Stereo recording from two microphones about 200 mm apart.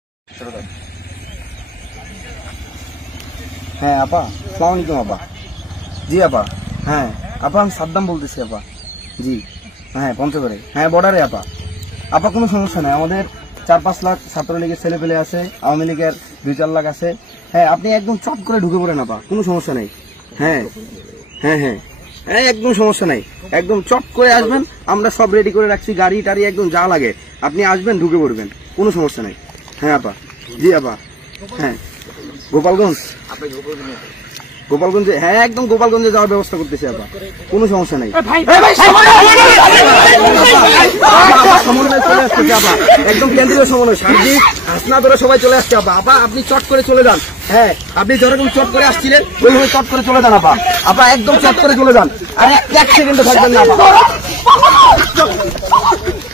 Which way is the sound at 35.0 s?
35° left (ahead or behind).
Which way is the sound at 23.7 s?
35° left (ahead or behind).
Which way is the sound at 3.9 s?
25° left (ahead or behind).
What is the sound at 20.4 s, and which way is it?
Speech, 30° left (ahead or behind).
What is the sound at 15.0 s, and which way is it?
Speech, 35° left (ahead or behind).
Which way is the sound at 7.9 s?
30° left (ahead or behind).